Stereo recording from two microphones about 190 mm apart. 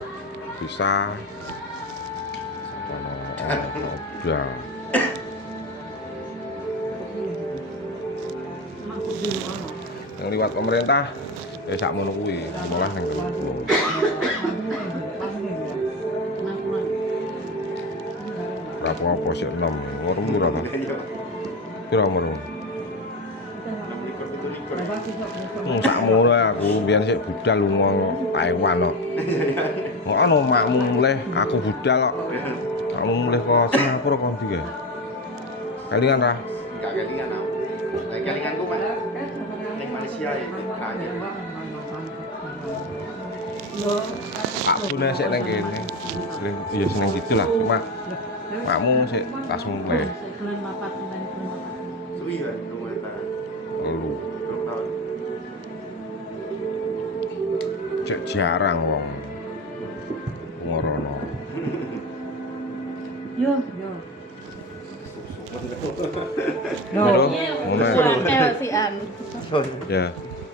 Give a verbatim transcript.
bisa obral. Yang liwat pemerintah ya sak mono kuwi, malah ning kene. Berapa apa sih enam? Orang berapa? Berapa orang? Sak mono aku biyen sik budal lunga Taiwan kok. Kok ana makmu mulih aku budal kok. Kamu mulih kok Singapura kok ndi ya? Kelingan ra? Enggak kelingan aku. Kelinganku Pak. Ning Malaysia ya. Aku nek sik nang kene. Iya seneng gitu lah, cuma makmu sik tas mulih. Suwi ya, umur tahun. Lalu. Cek jarang wong ngorono. Yo, yo. No, ngono. Si an. Ya.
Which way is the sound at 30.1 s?
65° left (ahead or behind).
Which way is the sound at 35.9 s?
60° left (ahead or behind).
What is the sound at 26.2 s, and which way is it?
A man's voice, 65° left (ahead or behind).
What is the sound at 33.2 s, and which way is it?
A man's voice, 60° left (ahead or behind).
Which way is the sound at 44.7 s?
60° left (ahead or behind).